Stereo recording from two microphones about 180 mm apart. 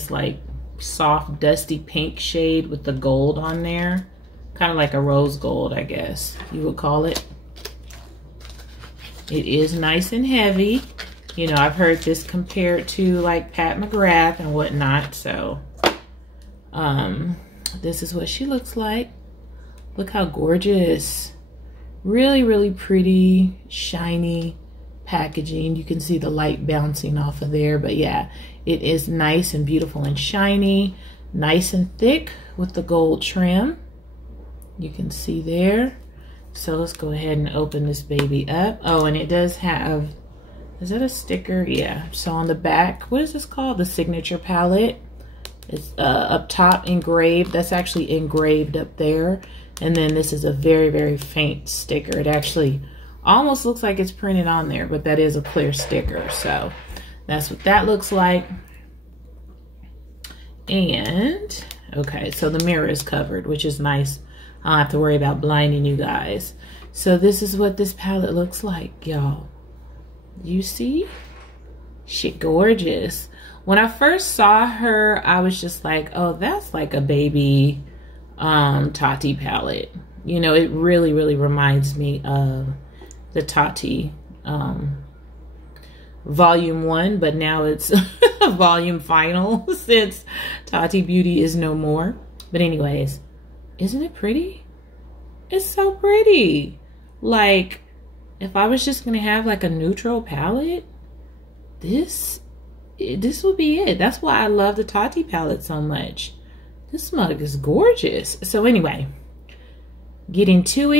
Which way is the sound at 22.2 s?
40° left (ahead or behind).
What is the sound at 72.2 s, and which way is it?
Speech, 40° left (ahead or behind).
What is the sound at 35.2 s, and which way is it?
Speech, 40° left (ahead or behind).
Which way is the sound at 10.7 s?
Centre (ahead or behind).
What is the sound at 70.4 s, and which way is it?
Speech, 40° left (ahead or behind).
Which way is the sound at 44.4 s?
40° left (ahead or behind).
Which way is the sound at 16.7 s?
40° left (ahead or behind).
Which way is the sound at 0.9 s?
35° left (ahead or behind).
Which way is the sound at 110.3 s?
40° left (ahead or behind).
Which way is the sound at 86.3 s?
35° left (ahead or behind).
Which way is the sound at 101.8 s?
40° left (ahead or behind).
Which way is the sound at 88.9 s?
40° left (ahead or behind).